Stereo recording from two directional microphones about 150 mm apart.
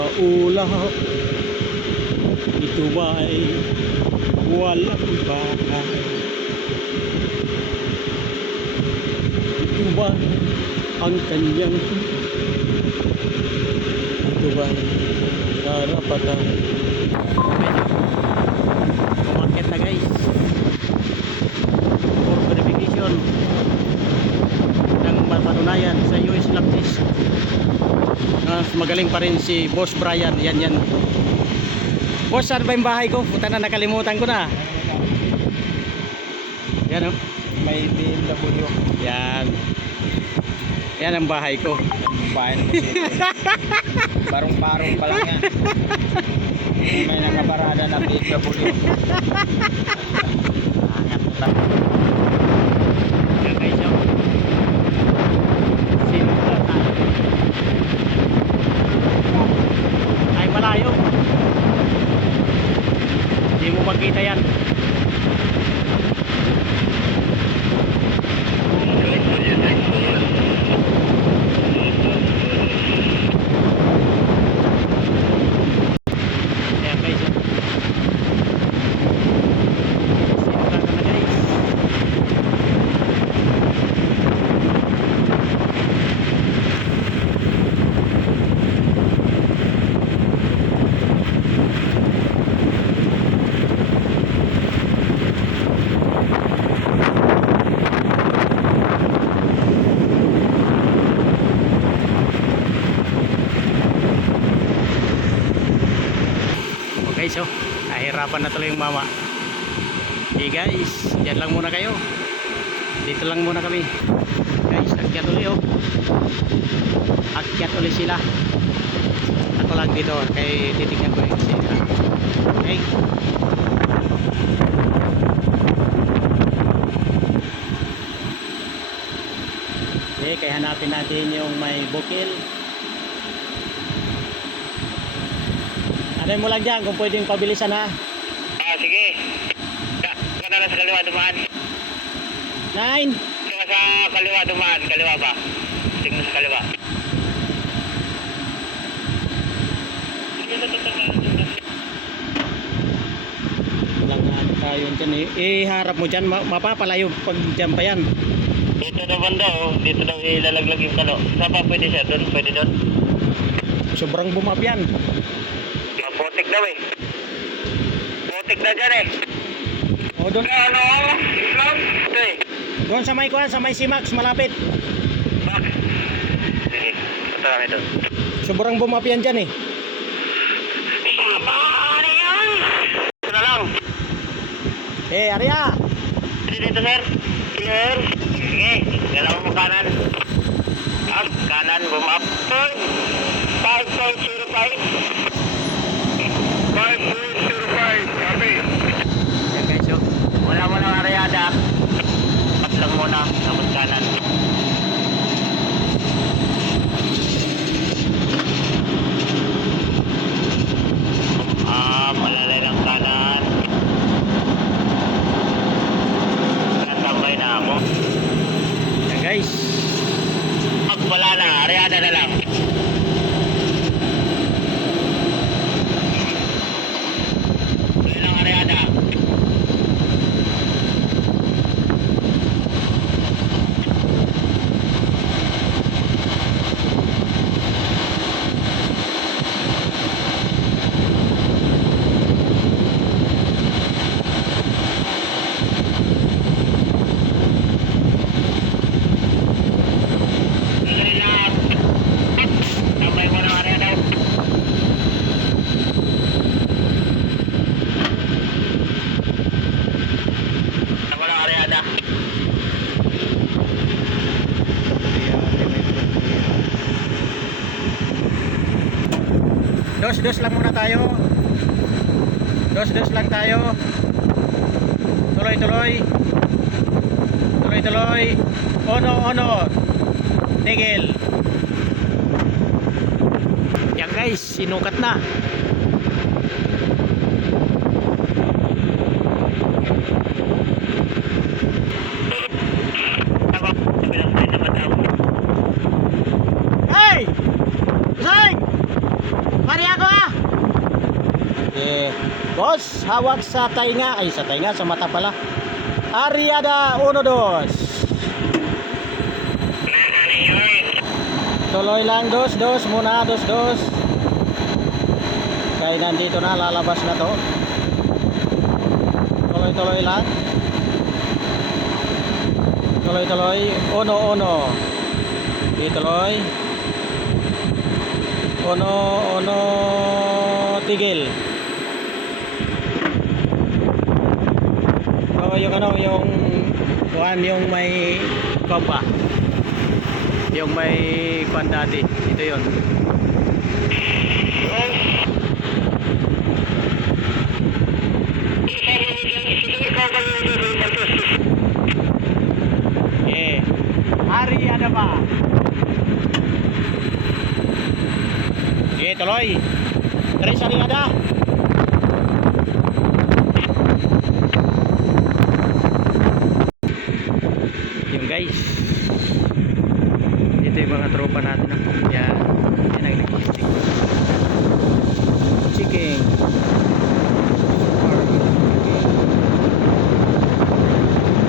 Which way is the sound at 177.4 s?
85° right.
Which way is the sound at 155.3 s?
85° right.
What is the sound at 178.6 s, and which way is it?
Speech, 65° right (ahead or behind).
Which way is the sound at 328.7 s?
35° right (ahead or behind).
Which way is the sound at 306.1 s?
30° right (ahead or behind).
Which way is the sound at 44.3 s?
90° right.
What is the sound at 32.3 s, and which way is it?
Speech, 5° right (ahead or behind).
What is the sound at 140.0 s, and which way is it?
Vehicle, 85° right.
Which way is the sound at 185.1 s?
20° right (ahead or behind).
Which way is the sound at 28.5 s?
5° right (ahead or behind).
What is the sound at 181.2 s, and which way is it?
Radio, 50° right (ahead or behind).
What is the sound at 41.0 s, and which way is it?
Speech, 5° right (ahead or behind).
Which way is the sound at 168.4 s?
55° right (ahead or behind).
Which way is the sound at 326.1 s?
35° right (ahead or behind).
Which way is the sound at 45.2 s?
10° right (ahead or behind).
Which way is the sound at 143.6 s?
85° right.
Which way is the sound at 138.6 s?
75° right (ahead or behind).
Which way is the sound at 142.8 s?
40° right (ahead or behind).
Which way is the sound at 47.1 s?
65° right (ahead or behind).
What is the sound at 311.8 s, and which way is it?
Speech, 30° right (ahead or behind).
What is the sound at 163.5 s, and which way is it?
Speech, 80° right.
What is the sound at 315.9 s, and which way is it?
Speech, 30° right (ahead or behind).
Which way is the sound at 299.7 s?
40° right (ahead or behind).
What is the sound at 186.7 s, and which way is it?
Speech, 60° right (ahead or behind).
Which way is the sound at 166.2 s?
70° right (ahead or behind).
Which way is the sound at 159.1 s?
60° right (ahead or behind).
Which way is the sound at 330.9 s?
40° right (ahead or behind).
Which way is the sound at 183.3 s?
55° right (ahead or behind).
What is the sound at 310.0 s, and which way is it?
Vehicle, 60° right (ahead or behind).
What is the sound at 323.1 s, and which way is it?
Speech, 30° right (ahead or behind).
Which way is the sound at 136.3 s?
35° right (ahead or behind).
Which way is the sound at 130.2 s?
25° right (ahead or behind).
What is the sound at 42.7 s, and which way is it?
Speech, 5° right (ahead or behind).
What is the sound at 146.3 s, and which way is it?
Speech, 70° right (ahead or behind).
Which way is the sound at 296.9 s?
40° right (ahead or behind).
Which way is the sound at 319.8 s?
35° right (ahead or behind).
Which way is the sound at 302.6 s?
35° right (ahead or behind).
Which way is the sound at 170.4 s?
70° right (ahead or behind).